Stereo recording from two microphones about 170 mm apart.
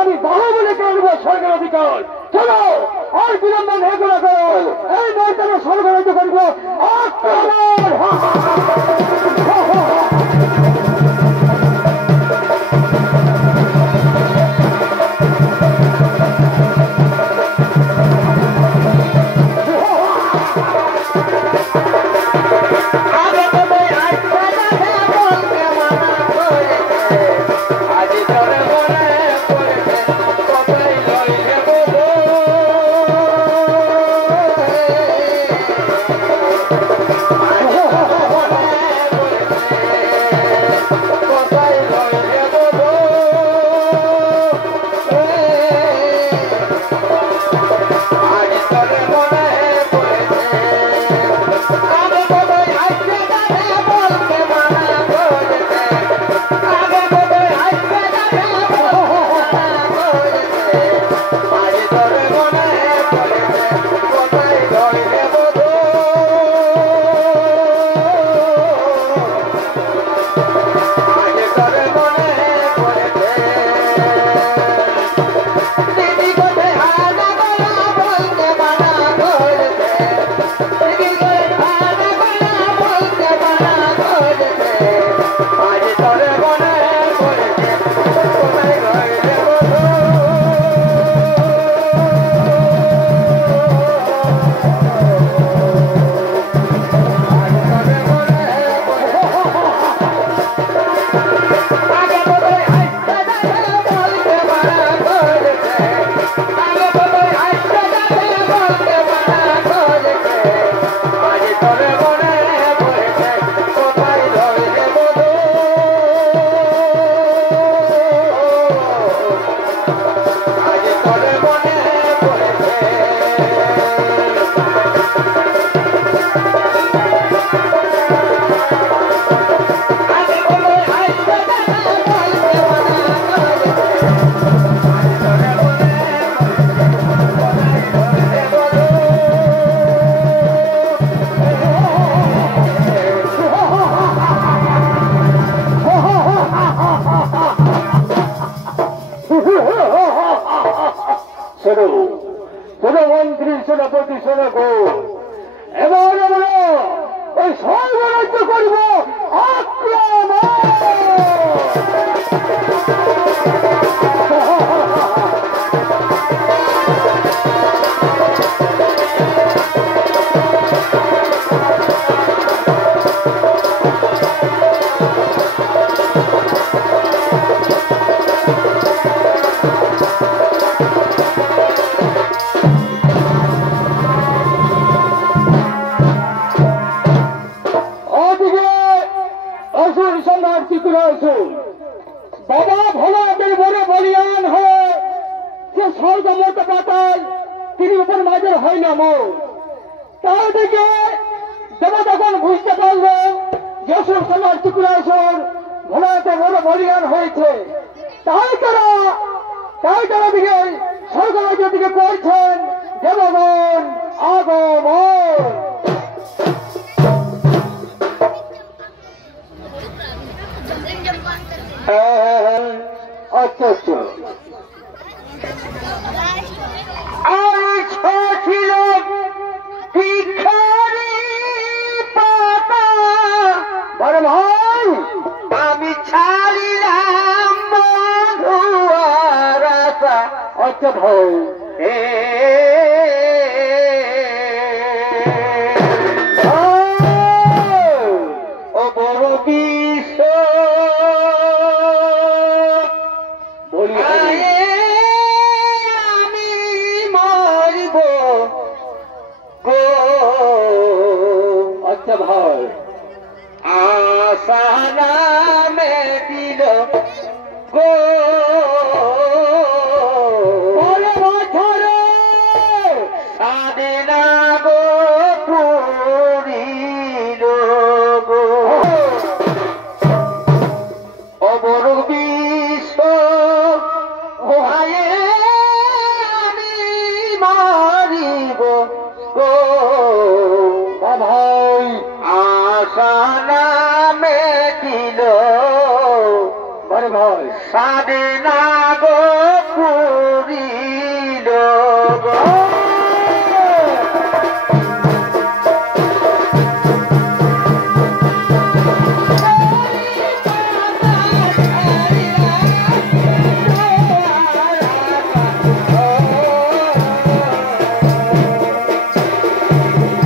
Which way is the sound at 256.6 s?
40° right (ahead or behind).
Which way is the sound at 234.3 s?
Centre (ahead or behind).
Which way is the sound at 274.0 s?
30° right (ahead or behind).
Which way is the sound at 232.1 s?
15° right (ahead or behind).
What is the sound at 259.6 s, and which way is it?
Music, 40° right (ahead or behind).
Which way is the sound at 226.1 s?
40° right (ahead or behind).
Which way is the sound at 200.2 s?
35° right (ahead or behind).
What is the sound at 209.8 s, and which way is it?
A man's voice, 25° right (ahead or behind).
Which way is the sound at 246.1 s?
Centre (ahead or behind).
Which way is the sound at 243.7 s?
25° right (ahead or behind).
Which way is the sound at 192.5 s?
35° right (ahead or behind).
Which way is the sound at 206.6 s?
20° right (ahead or behind).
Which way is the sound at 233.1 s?
5° right (ahead or behind).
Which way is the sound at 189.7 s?
25° right (ahead or behind).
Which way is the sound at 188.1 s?
30° right (ahead or behind).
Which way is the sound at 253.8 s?
40° right (ahead or behind).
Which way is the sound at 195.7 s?
40° right (ahead or behind).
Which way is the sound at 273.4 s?
40° right (ahead or behind).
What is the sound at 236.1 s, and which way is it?
Child singing, centre (ahead or behind).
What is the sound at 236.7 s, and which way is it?
Music, centre (ahead or behind).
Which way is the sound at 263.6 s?
40° right (ahead or behind).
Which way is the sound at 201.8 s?
40° right (ahead or behind).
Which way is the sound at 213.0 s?
20° right (ahead or behind).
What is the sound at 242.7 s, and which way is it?
Music, 5° right (ahead or behind).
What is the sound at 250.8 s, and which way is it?
Music, 40° right (ahead or behind).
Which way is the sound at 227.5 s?
15° right (ahead or behind).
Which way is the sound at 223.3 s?
20° right (ahead or behind).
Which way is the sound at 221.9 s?
20° right (ahead or behind).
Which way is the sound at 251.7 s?
40° right (ahead or behind).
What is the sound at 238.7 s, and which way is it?
Music, 15° left (ahead or behind).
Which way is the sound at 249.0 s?
35° right (ahead or behind).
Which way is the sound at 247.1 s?
10° right (ahead or behind).